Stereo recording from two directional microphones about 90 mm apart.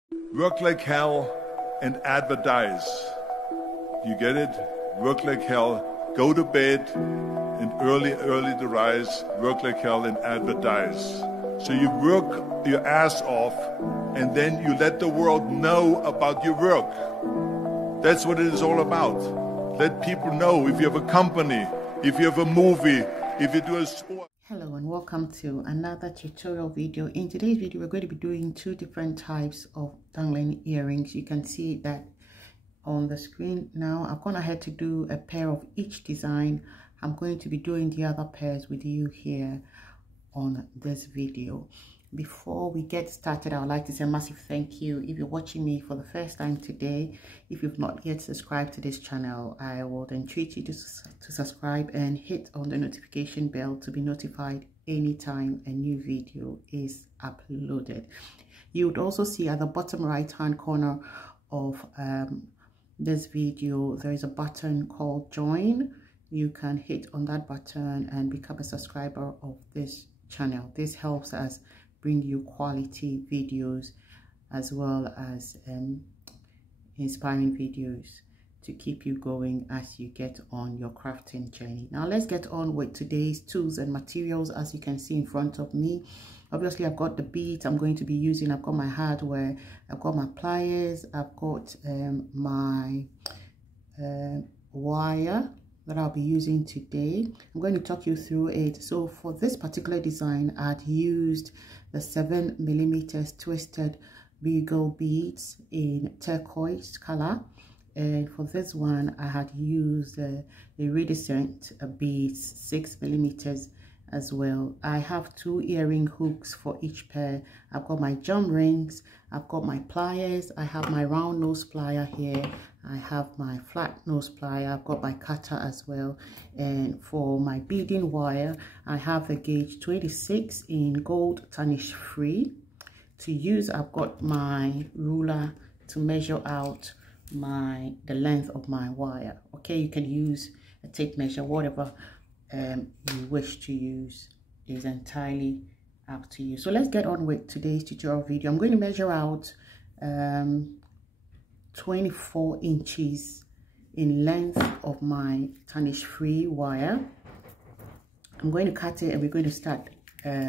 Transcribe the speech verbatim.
Work like hell and advertise. You get it? Work like hell, go to bed, and early, early to rise, work like hell and advertise. So you work your ass off, and then you let the world know about your work. That's what it is all about. Let people know if you have a company, if you have a movie, if you do a sport. Hello and welcome to another tutorial video. In today's video, we're going to be doing two different types of dangling earrings. You can see that on the screen now. I've gone ahead to do a pair of each design. I'm going to be doing the other pairs with you here on this video. Before we get started, I would like to say a massive thank you if you're watching me for the first time today. If you've not yet subscribed to this channel, I would entreat you to, to subscribe and hit on the notification bell to be notified anytime a new video is uploaded. You would also see at the bottom right hand corner of um, this video there is a button called join. You can hit on that button and become a subscriber of this channel. This helps us bring you quality videos as well as um, inspiring videos to keep you going as you get on your crafting journey. Now let's get on with today's tools and materials. As you can see in front of me, obviously I've got the beads I'm going to be using. I've got my hardware, I've got my pliers, I've got um, my uh, wire that I'll be using today. I'm going to talk you through it. So for this particular design, I'd used the seven millimeters twisted bugle beads in turquoise color, and for this one I had used uh, the iridescent beads six millimeters as well. I have two earring hooks for each pair. I've got my jump rings, I've got my pliers, I have my round nose plier here, I have my flat nose plier, I've got my cutter as well. And for my beading wire, I have the gauge twenty-six in gold tarnish free. To use, I've got my ruler to measure out my the length of my wire. Okay, you can use a tape measure, whatever um, you wish to use is entirely up to you. So let's get on with today's tutorial video. I'm going to measure out um, twenty-four inches in length of my tarnish free wire. I'm going to cut it and we're going to start uh,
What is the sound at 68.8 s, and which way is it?
Speech, 25° right (ahead or behind).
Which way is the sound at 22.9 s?
Centre (ahead or behind).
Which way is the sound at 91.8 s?
30° right (ahead or behind).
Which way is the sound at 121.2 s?
25° right (ahead or behind).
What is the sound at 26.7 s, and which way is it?
Speech, centre (ahead or behind).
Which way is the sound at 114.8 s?
25° right (ahead or behind).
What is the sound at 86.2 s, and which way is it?
Speech, 25° right (ahead or behind).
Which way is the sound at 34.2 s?
20° right (ahead or behind).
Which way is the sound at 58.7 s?
30° right (ahead or behind).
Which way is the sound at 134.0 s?
10° right (ahead or behind).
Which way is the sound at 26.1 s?
15° left (ahead or behind).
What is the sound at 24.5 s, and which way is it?
Speech, 25° right (ahead or behind).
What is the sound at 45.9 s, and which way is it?
Speech, 20° right (ahead or behind).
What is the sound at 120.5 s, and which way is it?
Speech, centre (ahead or behind).